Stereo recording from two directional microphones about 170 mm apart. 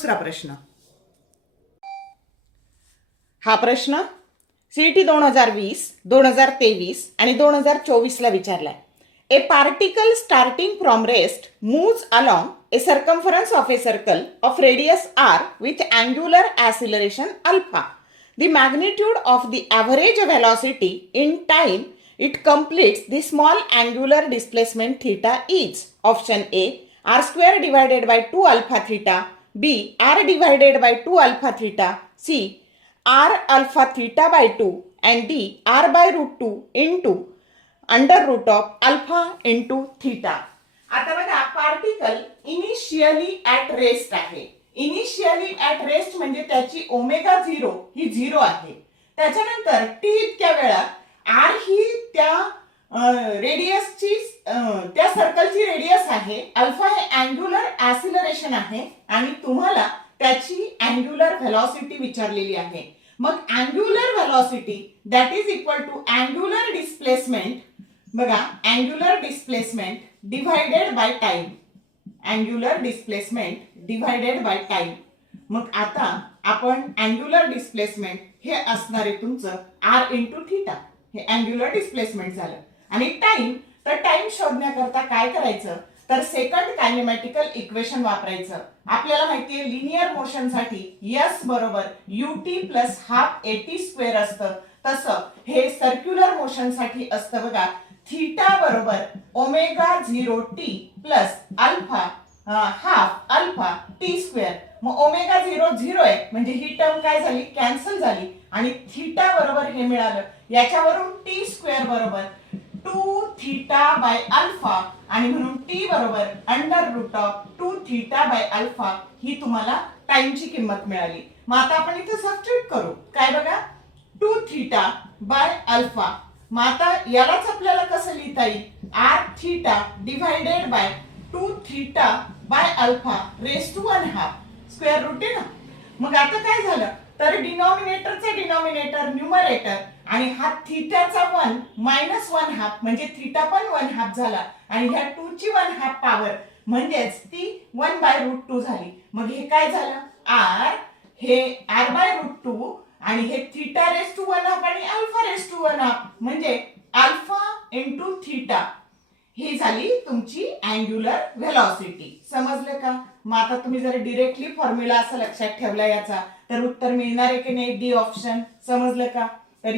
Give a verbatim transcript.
दुसरा प्रश्न. हा प्रश्न सीईटी दोन हजार वीस दोन हजार तेवीस आणि दोन हजार चोवीसला विचारलाय. ए particle starting from rest moves along A circumference of a circle of radius R with angular acceleration alpha. The magnitude of the average velocity in time it completes the small angular displacement theta is. Option A R square divided by two alpha theta, B R divided by two alpha theta, C R alpha theta by two and d r by root to into under root of alpha into theta. आता बघा particle initially at rest आहे. Initially at rest म्हणजे त्याची omega zero ही zero आहे. त्याच्यानंतर T इतक्या वेळात R ही त्या रेडियसची त्या सर्कलची रेडियस आहे, अल्फा हे अँग्युलर ॲसिलरेशन आहे आणि तुम्हाला त्याची अँग्युलर व्हेलॉसिटी विचारलेली आहे. मग angular velocity that is equal to angular displacement. बघा angular displacement divided by time. Angular displacement divided by time. मग आता आपण अँग्युलर डिस्प्लेसमेंट हे असणार आहे तुमचं आर इंटू थीटा. हे अँग्युलर डिस्प्लेसमेंट झालं. आणि टाइम तर टाइम शोधण्याकरता काय करायचं तर सेकंड कायनेमॅटिकल इक्वेशन वापरायचं. आपल्याला माहिती आहे लिनियर मोशन साठी एस बरोबर U T plus half A T square असतं. तसं हे सर्क्युलर मोशन साठी असतं बघा थीटा बरोबर omega zero T plus alpha half alpha T square. मग ओमेगा झिरो झिरो आहे म्हणजे ही टर्म काय झाली कॅन्सल झाली आणि थीटा बरोबर हे मिळालं. याच्यावरून टी स्क्वेअर बरोबर टू थीटा बाय अल्फा आणि म्हणून टी बरोबर under route of to theta by alpha ही तुम्हाला टाइमची किंमत मिळाली. मग आता आपण इथे सबस्टिट्यूट करू. काय बघा टू थीटा बाय अल्फा. मग आता यालाच आपल्याला कसं लिहिता येईल R theta divided by two theta by alpha raise to one half square route आहे ना. मग आता काय झालं तर डिनॉमिनेटरचा डिनॉमिनेटर न्यूमरेटर आणि हा थीटाचा वन मायनस वन हाफ म्हणजे थीटा पण वन हाफ झाला आणि ह्या टू ची वन हाफ पॉवर म्हणजेच ती वन बाय रूट टू झाली. मग हे काय झालं आर हे आर बाय रूट टू आणि हे theta raise to one half आणि alpha raise to one half म्हणजे अल्फा इंटू थीटा ही झाली तुमची अँग्युलर व्हेलॉसिटी. समजलं का. मग आता तुम्ही जर डिरेक्टली फॉर्म्युला असं लक्षात ठेवला याचा तर उत्तर मिळणार आहे की नाही डी ऑप्शन. समजलं का.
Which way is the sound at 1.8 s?
Centre (ahead or behind).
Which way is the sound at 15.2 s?
25° left (ahead or behind).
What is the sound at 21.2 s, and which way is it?
A woman's voice, 30° left (ahead or behind).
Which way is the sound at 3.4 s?
25° left (ahead or behind).